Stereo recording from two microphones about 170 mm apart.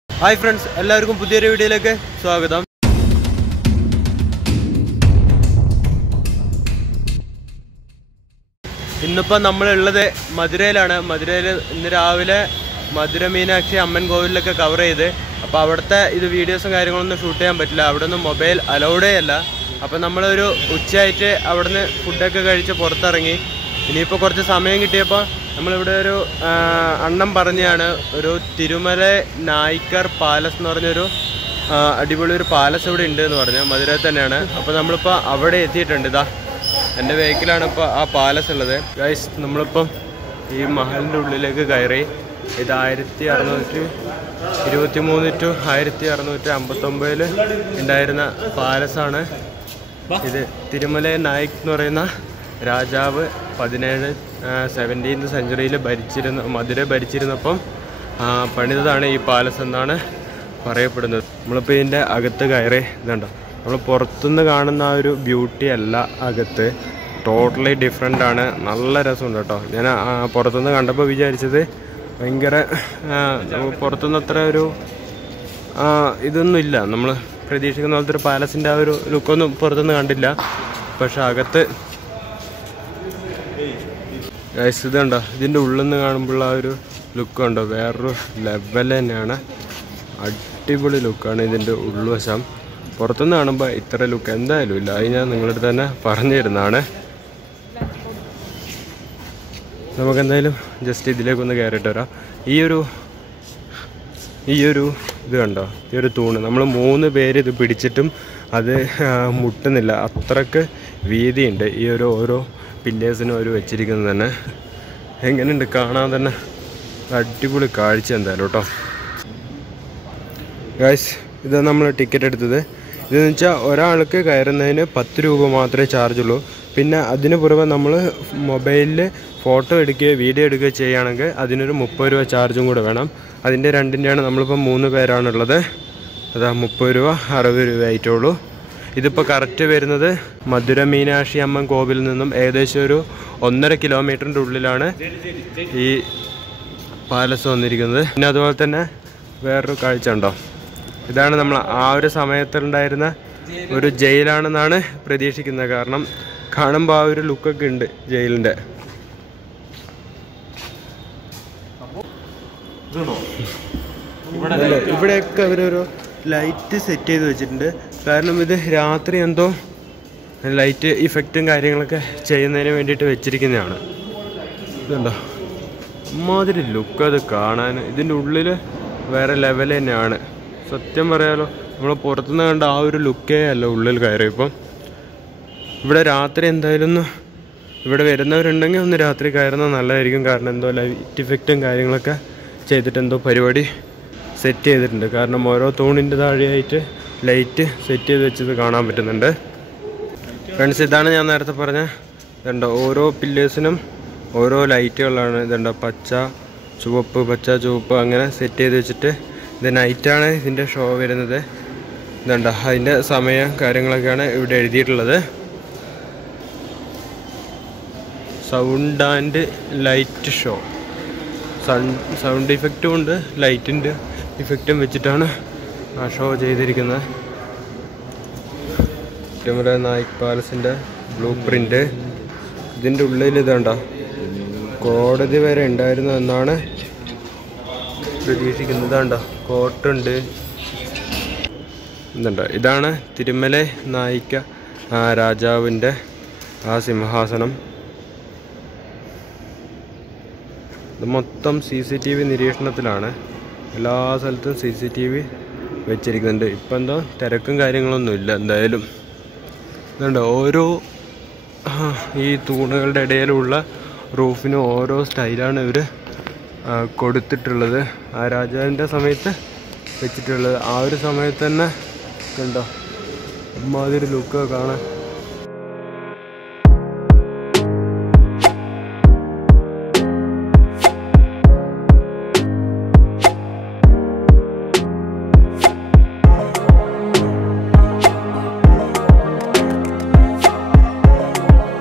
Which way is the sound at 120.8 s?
10° left (ahead or behind).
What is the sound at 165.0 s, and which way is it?
A man's voice, 5° left (ahead or behind).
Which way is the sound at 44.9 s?
5° left (ahead or behind).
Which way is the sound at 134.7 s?
10° left (ahead or behind).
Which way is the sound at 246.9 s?
10° left (ahead or behind).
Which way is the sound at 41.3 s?
5° left (ahead or behind).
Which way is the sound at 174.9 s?
5° left (ahead or behind).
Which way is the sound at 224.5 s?
5° right (ahead or behind).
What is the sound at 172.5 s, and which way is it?
A man's voice, 5° left (ahead or behind).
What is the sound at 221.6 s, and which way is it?
Speech, 15° left (ahead or behind).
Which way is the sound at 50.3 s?
10° left (ahead or behind).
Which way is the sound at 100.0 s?
25° left (ahead or behind).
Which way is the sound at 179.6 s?
15° left (ahead or behind).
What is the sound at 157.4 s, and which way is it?
Speech, 10° right (ahead or behind).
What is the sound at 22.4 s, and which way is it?
Speech, 5° left (ahead or behind).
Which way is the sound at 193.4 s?
5° left (ahead or behind).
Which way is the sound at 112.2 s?
15° left (ahead or behind).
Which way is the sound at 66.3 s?
25° left (ahead or behind).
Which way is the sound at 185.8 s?
10° left (ahead or behind).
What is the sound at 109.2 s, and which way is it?
Speech, 20° left (ahead or behind).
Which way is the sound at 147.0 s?
10° left (ahead or behind).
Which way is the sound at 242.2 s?
10° left (ahead or behind).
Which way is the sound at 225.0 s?
10° left (ahead or behind).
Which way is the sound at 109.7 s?
10° left (ahead or behind).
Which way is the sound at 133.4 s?
15° left (ahead or behind).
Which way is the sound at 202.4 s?
5° left (ahead or behind).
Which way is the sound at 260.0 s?
Centre (ahead or behind).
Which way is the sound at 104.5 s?
10° left (ahead or behind).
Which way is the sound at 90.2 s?
15° left (ahead or behind).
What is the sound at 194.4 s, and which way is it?
Speech, 15° left (ahead or behind).